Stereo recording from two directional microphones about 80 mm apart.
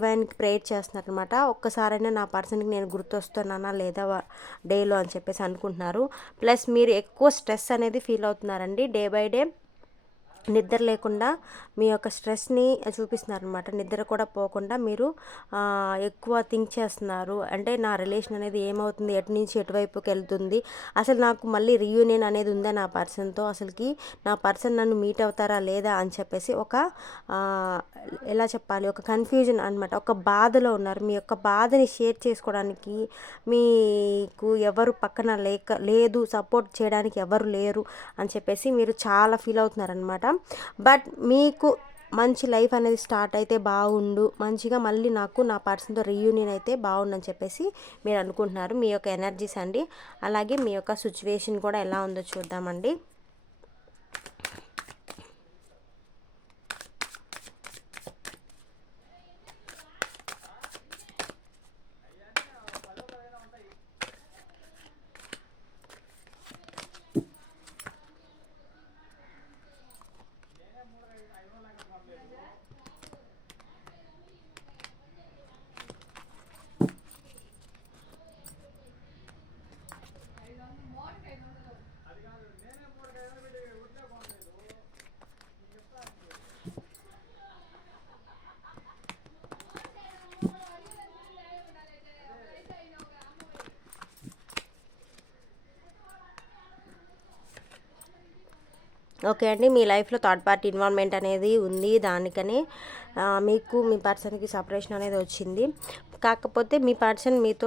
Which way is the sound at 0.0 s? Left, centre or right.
Left.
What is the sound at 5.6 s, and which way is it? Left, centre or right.
A woman's voice, centre.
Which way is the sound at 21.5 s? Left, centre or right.
Left.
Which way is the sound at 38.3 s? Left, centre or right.
Left.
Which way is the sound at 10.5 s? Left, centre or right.
Left.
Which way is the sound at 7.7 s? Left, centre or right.
Centre.